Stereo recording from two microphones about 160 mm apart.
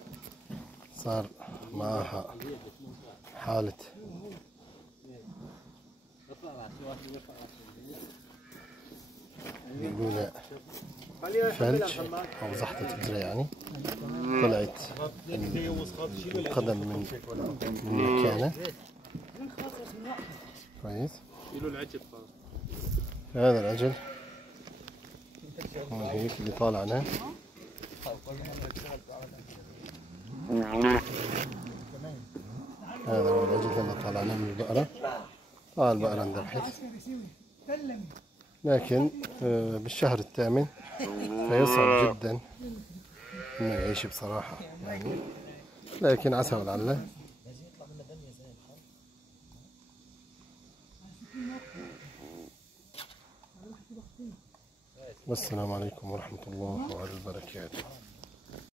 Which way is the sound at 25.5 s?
45° right (ahead or behind).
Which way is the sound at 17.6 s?
60° right (ahead or behind).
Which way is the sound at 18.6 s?
35° right (ahead or behind).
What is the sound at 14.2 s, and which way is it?
Speech, 50° right (ahead or behind).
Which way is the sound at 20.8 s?
5° left (ahead or behind).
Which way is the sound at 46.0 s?
10° left (ahead or behind).